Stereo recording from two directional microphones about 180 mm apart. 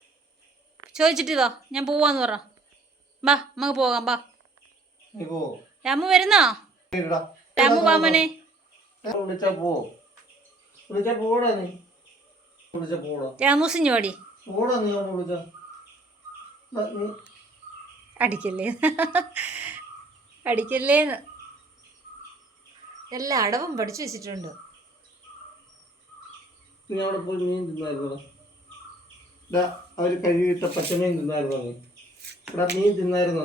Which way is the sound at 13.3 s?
5° right (ahead or behind).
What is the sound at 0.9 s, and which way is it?
A woman's voice, 5° right (ahead or behind).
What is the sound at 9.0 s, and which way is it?
Speech, 20° left (ahead or behind).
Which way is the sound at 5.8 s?
Centre (ahead or behind).